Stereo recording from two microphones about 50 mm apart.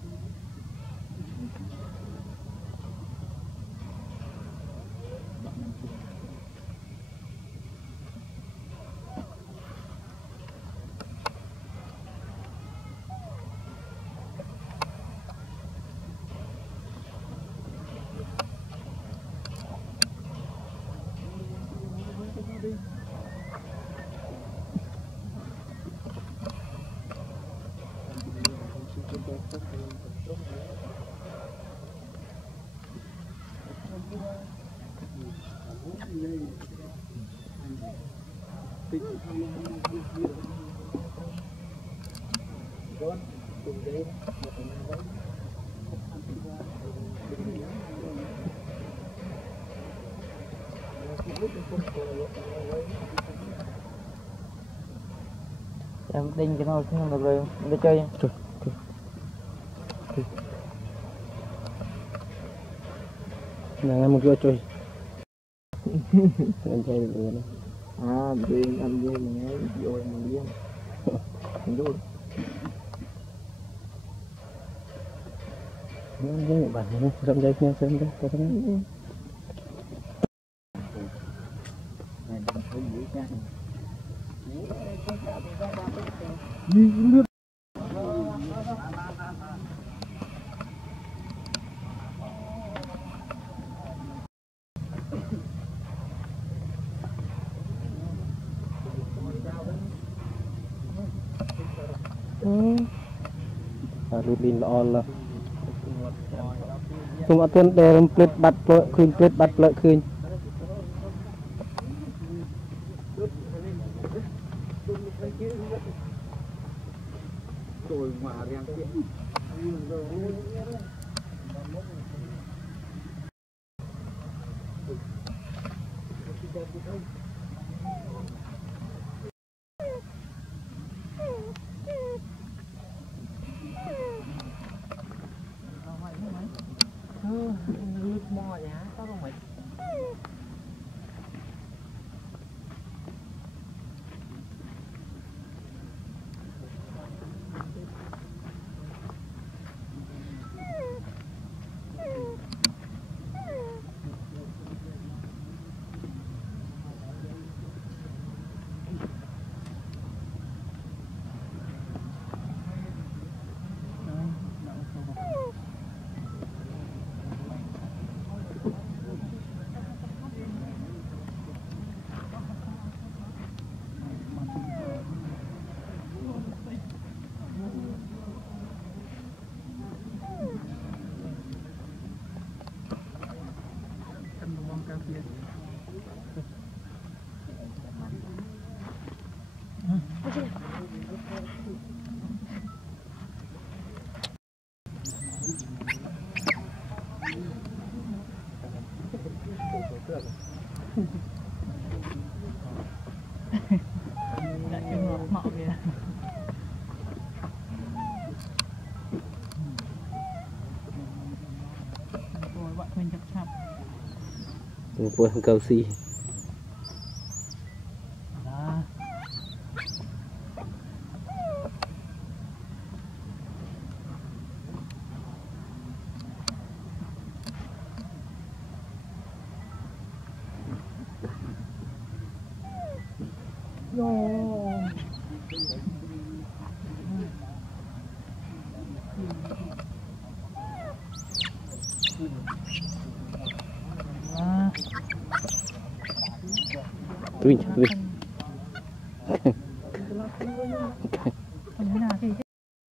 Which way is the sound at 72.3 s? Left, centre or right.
Centre.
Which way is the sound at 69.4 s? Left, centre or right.
Centre.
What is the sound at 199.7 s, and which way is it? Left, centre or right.
Wild animals, centre.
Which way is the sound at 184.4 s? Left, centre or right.
Centre.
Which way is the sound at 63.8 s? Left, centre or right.
Centre.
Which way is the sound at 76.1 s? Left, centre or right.
Centre.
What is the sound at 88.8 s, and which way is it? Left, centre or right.
Vehicle, centre.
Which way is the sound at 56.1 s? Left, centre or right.
Centre.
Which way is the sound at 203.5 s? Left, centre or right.
Centre.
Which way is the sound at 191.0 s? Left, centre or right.
Centre.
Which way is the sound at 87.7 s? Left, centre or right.
Centre.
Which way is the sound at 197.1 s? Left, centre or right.
Centre.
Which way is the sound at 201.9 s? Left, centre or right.
Left.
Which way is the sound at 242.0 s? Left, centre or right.
Centre.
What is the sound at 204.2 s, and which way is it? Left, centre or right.
Cat, centre.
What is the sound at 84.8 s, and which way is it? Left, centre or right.
Vehicle, centre.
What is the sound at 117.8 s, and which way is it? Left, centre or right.
Speech, centre.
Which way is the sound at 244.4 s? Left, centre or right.
Centre.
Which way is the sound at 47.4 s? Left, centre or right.
Centre.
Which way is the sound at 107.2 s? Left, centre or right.
Centre.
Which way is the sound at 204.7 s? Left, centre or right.
Centre.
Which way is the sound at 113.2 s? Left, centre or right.
Centre.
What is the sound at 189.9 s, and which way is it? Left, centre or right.
Wild animals, centre.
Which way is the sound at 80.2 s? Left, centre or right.
Centre.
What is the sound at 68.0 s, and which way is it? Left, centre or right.
Speech, centre.